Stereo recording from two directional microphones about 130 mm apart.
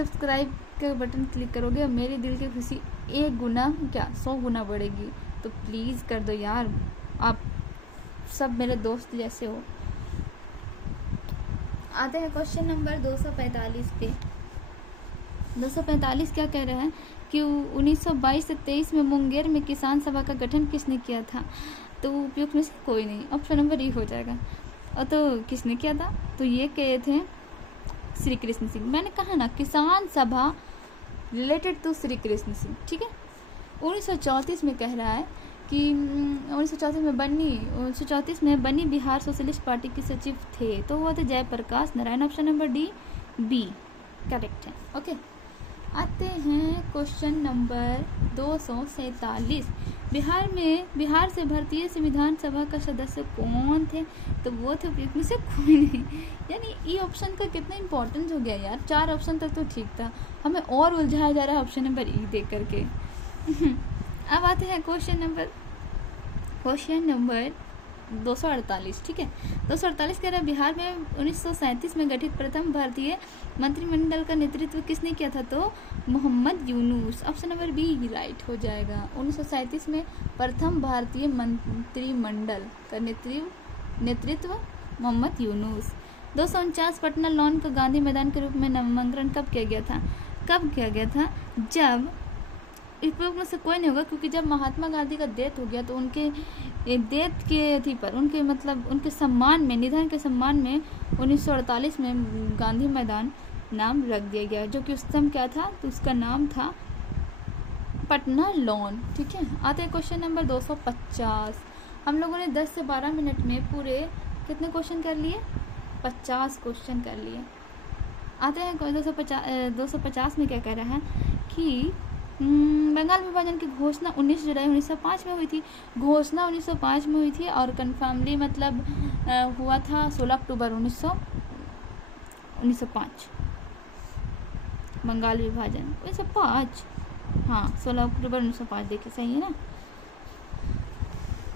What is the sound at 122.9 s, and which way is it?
A woman's voice, 40° left (ahead or behind).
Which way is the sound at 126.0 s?
35° left (ahead or behind).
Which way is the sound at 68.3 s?
45° left (ahead or behind).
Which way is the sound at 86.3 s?
55° left (ahead or behind).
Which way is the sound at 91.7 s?
60° left (ahead or behind).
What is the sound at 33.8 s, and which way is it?
A woman's voice, 35° left (ahead or behind).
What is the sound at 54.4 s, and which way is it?
A woman's voice, 50° left (ahead or behind).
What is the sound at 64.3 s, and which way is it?
A woman's voice, 45° left (ahead or behind).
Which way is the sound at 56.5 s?
45° left (ahead or behind).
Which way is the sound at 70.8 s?
50° left (ahead or behind).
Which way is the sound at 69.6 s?
60° left (ahead or behind).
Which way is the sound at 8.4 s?
30° left (ahead or behind).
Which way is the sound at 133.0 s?
60° left (ahead or behind).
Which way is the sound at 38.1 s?
40° left (ahead or behind).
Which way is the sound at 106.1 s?
50° left (ahead or behind).